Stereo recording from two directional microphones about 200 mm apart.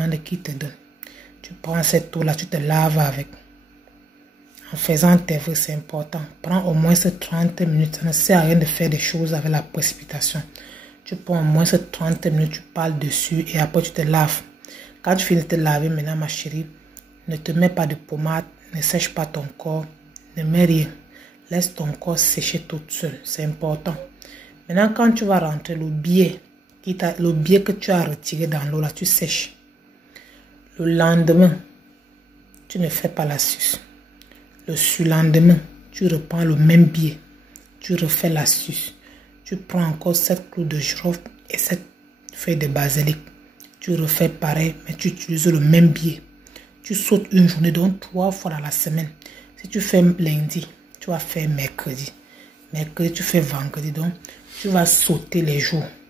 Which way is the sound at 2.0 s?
5° left (ahead or behind).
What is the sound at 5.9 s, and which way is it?
Speech, 20° right (ahead or behind).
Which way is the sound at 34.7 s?
5° left (ahead or behind).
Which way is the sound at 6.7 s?
5° left (ahead or behind).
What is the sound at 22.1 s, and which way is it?
Speech, 5° left (ahead or behind).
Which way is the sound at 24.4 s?
5° left (ahead or behind).